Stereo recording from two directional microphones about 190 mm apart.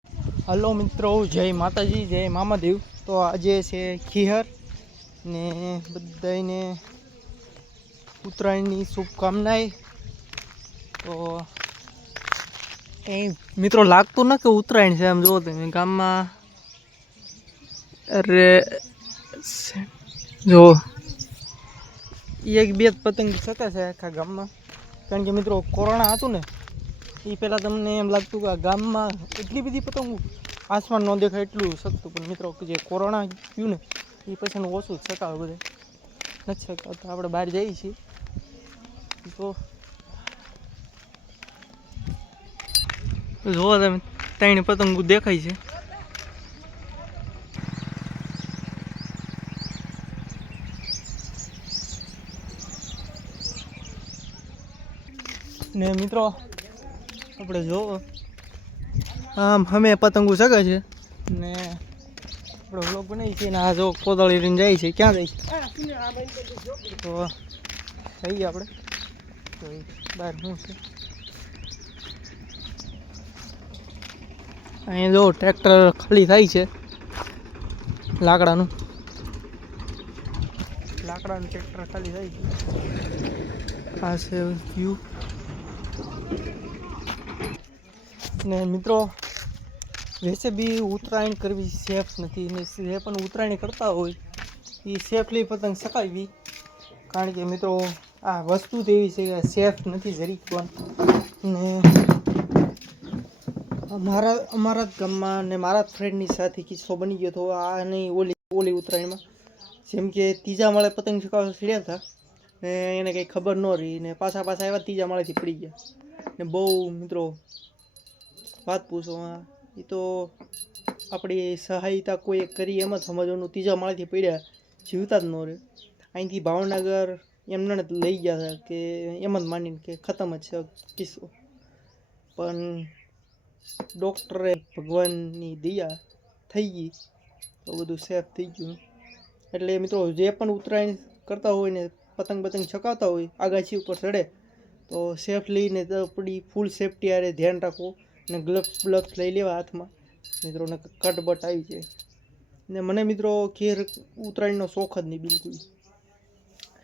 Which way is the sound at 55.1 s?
15° left (ahead or behind).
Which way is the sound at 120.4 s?
45° right (ahead or behind).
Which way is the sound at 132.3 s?
5° right (ahead or behind).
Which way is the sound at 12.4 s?
15° right (ahead or behind).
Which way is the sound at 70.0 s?
10° right (ahead or behind).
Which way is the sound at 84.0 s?
15° left (ahead or behind).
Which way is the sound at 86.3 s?
50° right (ahead or behind).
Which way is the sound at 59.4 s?
20° left (ahead or behind).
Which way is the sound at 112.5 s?
5° right (ahead or behind).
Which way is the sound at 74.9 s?
10° left (ahead or behind).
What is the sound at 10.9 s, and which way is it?
Speech, 5° right (ahead or behind).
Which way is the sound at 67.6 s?
10° right (ahead or behind).